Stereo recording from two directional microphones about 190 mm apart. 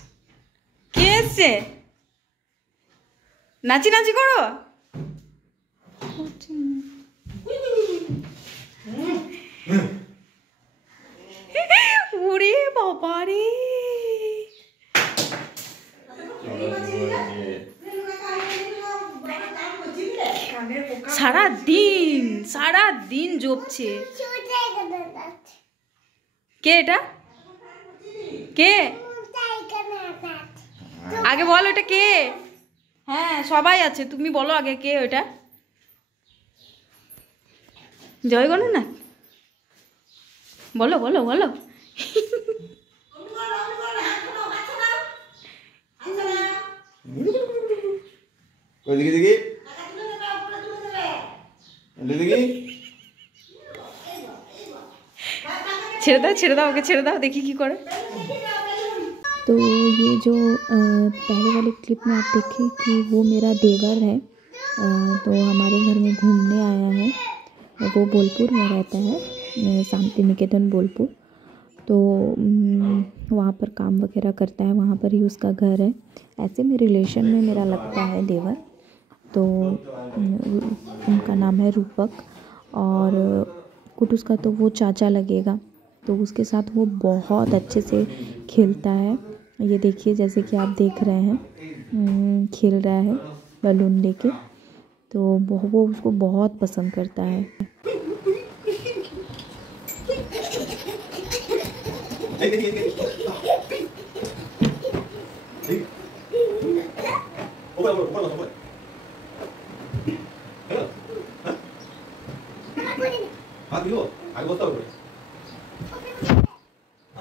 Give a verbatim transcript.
কে এসছে? নাচি নাচি করো। ওরে বাবা রে, সারা দিন সারা দিন জপছে। কে এটা? কে? আগে বলো এটা কে? হ্যাঁ সবাই আছে, তুমি বলো আগে কে ওটা? জয় গণ না, বলো বলো বলো। দেখি দেখি ছেড়ে দাও ছেড়ে দাও ওকে ছেড়ে দাও, देखी की करे। तो ये जो पहले वाले क्लिप में आप देखें कि वो मेरा देवर है, तो हमारे घर में घूमने आया है। वो बोलपुर में रहता है, शांति निकेतन बोलपुर। तो वहाँ पर काम वगैरह करता है, वहाँ पर ही उसका घर है। ऐसे में रिलेशन में मेरा लगता है देवर। तो उनका नाम है रूपक और कुटुस का तो वो चाचा लगेगा। तो उसके साथ वो बहुत अच्छे से खेलता है। ये देखिए जैसे कि आप देख रहे हैं खेल रहा है बलून लेके, तो वो उसको बहुत पसंद करता है।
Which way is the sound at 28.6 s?
Centre (ahead or behind).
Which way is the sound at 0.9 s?
10° left (ahead or behind).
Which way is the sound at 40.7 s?
5° right (ahead or behind).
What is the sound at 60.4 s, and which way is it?
A child's voice, 30° right (ahead or behind).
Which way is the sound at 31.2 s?
5° left (ahead or behind).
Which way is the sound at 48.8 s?
40° left (ahead or behind).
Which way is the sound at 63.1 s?
25° right (ahead or behind).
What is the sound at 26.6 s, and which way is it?
A woman's voice, centre (ahead or behind).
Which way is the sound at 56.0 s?
10° left (ahead or behind).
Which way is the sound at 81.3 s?
25° right (ahead or behind).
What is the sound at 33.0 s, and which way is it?
A woman's voice, 15° left (ahead or behind).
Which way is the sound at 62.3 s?
45° right (ahead or behind).